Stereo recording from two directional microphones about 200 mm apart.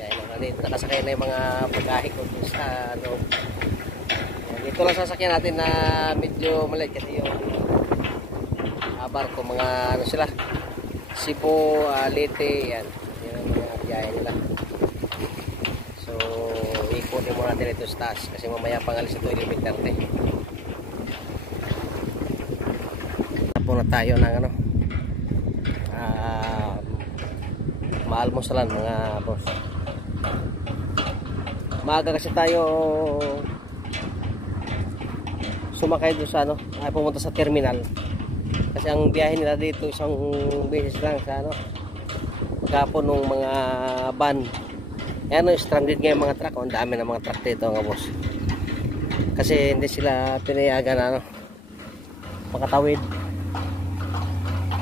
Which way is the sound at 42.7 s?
Centre (ahead or behind).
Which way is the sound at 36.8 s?
Centre (ahead or behind).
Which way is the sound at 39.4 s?
Centre (ahead or behind).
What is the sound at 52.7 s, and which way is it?
Speech, 10° right (ahead or behind).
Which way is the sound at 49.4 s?
Centre (ahead or behind).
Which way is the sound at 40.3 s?
35° right (ahead or behind).